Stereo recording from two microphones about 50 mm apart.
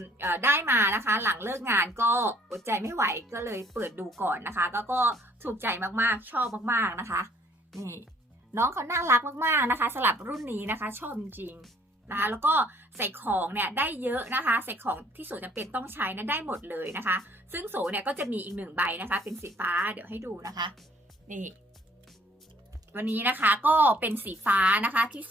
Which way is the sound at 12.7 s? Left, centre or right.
Right.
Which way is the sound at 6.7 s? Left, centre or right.
Right.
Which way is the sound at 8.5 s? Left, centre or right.
Right.